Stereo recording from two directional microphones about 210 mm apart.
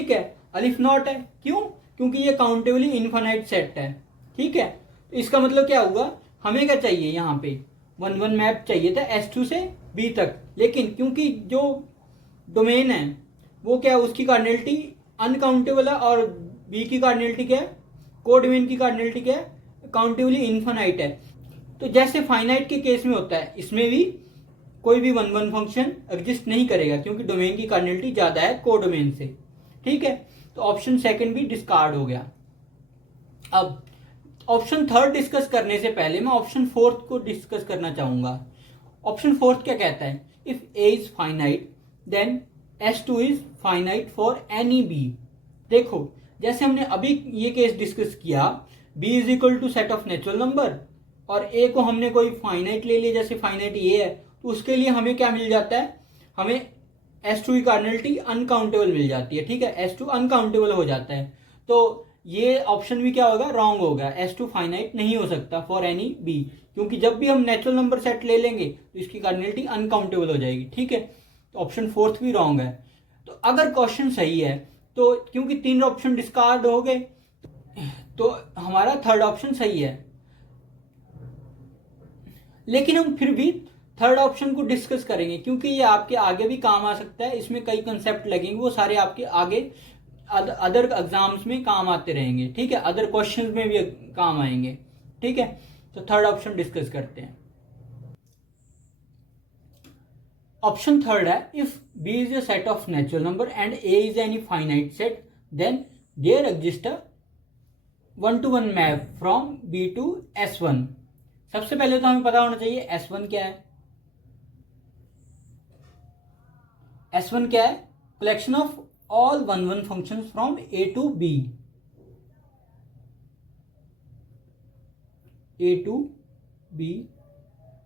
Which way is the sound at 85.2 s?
30° right (ahead or behind).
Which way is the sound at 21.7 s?
30° right (ahead or behind).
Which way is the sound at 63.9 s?
30° right (ahead or behind).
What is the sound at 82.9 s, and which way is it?
Speech, 35° right (ahead or behind).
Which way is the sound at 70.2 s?
30° right (ahead or behind).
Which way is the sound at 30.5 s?
30° right (ahead or behind).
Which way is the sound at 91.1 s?
35° right (ahead or behind).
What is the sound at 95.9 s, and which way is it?
Speech, 35° right (ahead or behind).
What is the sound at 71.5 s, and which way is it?
Speech, 35° right (ahead or behind).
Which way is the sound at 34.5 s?
30° right (ahead or behind).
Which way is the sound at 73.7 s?
35° right (ahead or behind).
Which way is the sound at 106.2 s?
30° right (ahead or behind).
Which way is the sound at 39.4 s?
35° right (ahead or behind).